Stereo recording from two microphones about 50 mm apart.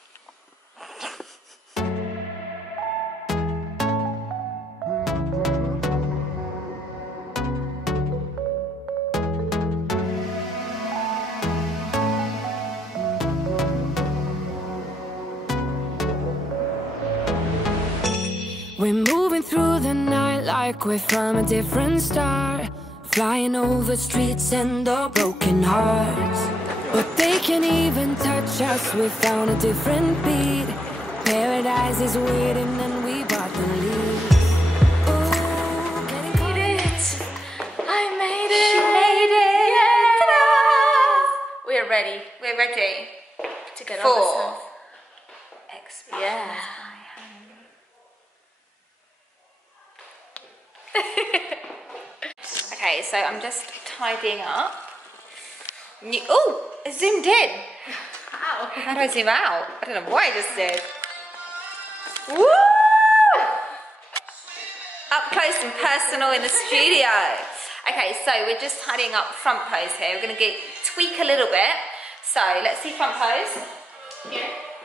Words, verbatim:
We're moving through the night like we're from a different star, flying over streets and our broken hearts. But they can't even touch us, we found a different beat. Paradise is waiting and we bought the lead. Oh, getting caught in it. I made it. She made it. Yeah. We're ready. We're ready to get on this earth. Experience. Yeah. Okay, so I'm just tidying up. Oh, it zoomed in. How? How do I zoom out? I don't know what I just did. Woo! Up close and personal in the studio. Okay, so we're just tidying up front pose here. We're going to get tweak a little bit. So let's see front pose. Yeah.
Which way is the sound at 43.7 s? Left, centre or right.
Centre.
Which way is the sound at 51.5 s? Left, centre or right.
Centre.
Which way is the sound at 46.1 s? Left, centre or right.
Centre.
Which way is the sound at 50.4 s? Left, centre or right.
Left.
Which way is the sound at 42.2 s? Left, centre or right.
Centre.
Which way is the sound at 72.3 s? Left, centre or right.
Centre.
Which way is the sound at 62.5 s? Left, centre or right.
Centre.